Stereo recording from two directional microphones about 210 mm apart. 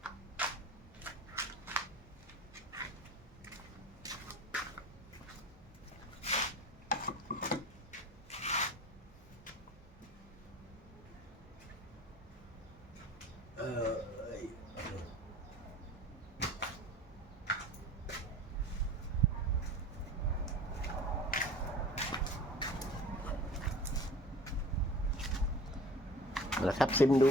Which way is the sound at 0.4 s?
5° right (ahead or behind).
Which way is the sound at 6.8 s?
40° left (ahead or behind).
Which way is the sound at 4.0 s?
15° right (ahead or behind).